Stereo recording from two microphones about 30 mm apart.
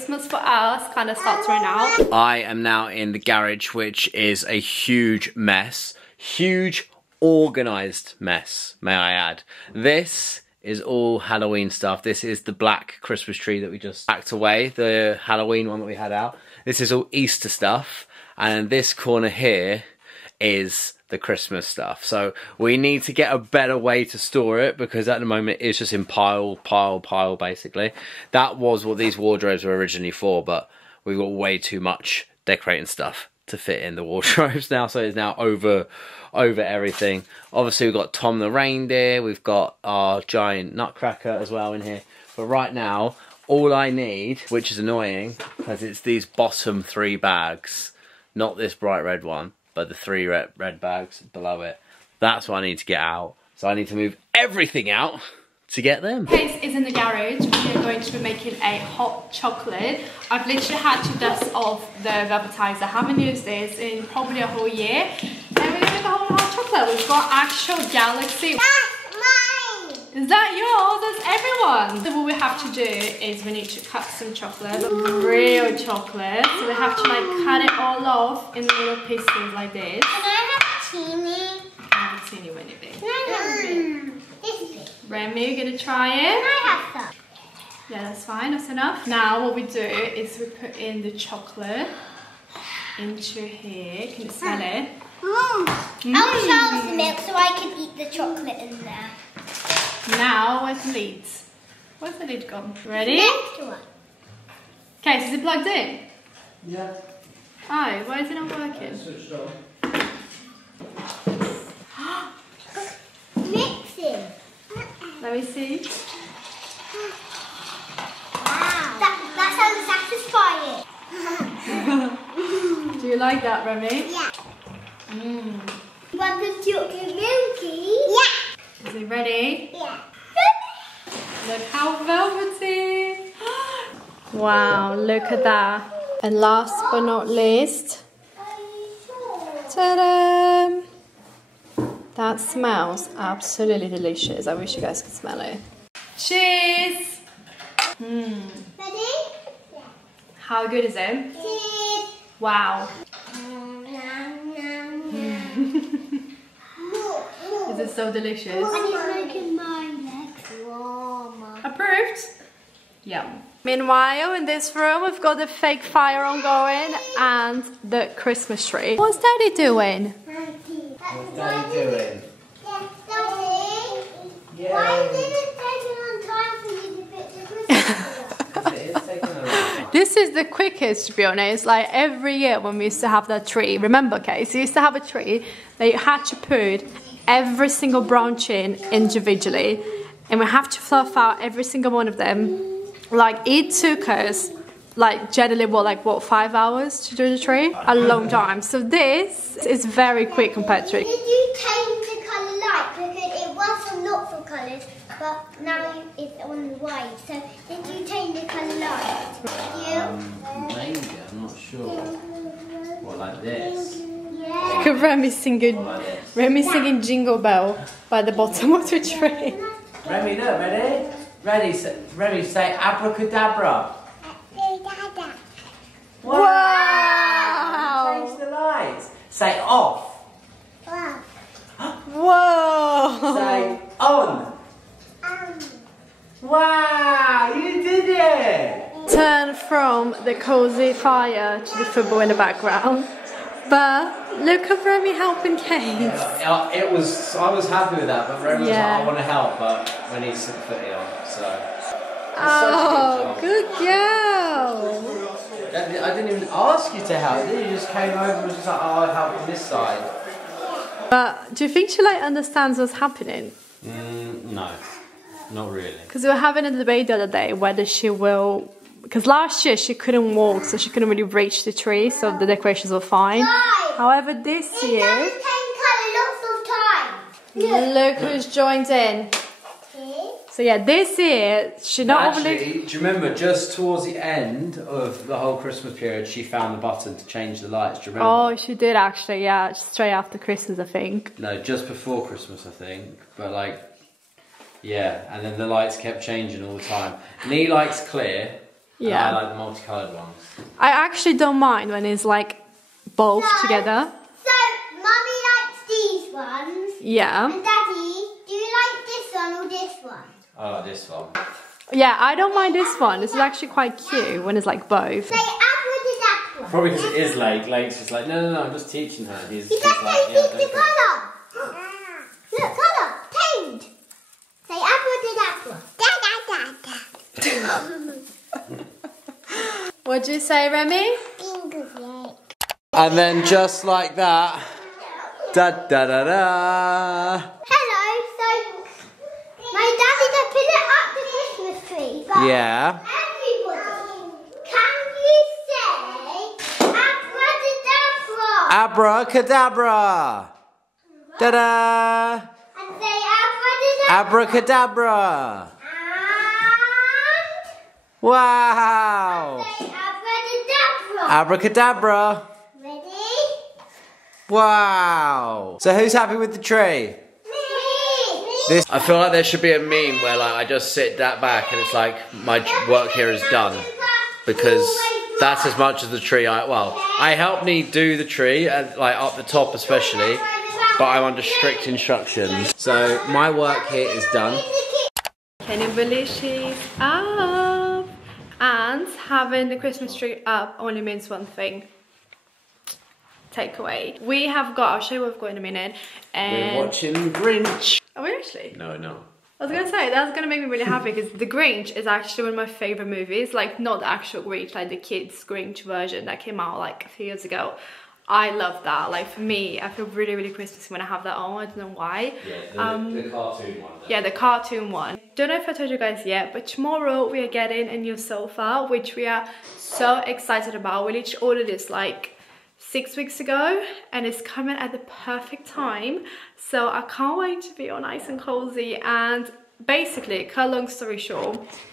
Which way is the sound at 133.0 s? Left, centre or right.
Centre.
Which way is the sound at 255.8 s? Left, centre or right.
Centre.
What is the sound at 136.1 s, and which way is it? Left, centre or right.
A woman's voice, centre.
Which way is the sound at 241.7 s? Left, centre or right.
Right.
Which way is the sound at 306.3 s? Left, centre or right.
Centre.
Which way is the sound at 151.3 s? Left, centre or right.
Left.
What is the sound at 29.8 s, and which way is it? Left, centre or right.
Speech, right.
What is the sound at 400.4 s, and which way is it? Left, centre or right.
A woman's voice, centre.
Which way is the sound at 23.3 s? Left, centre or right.
Centre.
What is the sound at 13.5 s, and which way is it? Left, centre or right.
Speech, centre.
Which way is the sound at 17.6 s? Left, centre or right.
Right.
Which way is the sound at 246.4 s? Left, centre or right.
Centre.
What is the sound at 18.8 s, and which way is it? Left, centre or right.
Speech, right.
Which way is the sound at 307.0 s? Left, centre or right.
Centre.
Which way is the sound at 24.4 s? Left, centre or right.
Centre.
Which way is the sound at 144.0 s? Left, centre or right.
Centre.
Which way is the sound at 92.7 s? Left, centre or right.
Centre.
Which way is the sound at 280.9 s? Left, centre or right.
Centre.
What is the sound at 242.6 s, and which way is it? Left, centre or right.
A woman's voice, right.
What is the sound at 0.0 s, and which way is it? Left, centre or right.
Speech, centre.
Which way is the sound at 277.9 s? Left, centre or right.
Centre.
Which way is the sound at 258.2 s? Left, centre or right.
Left.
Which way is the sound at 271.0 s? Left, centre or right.
Right.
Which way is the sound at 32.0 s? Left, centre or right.
Centre.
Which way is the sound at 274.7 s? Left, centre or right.
Right.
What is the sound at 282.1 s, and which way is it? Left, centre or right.
A woman's voice, right.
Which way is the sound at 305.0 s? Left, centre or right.
Left.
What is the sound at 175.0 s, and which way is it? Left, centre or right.
A child's voice, right.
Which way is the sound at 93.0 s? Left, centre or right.
Centre.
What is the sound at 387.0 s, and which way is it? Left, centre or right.
Humming, centre.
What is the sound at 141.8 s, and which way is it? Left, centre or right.
A woman's voice, centre.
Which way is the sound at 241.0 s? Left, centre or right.
Right.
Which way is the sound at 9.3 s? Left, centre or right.
Right.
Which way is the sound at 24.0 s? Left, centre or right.
Centre.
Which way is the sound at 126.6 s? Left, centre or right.
Centre.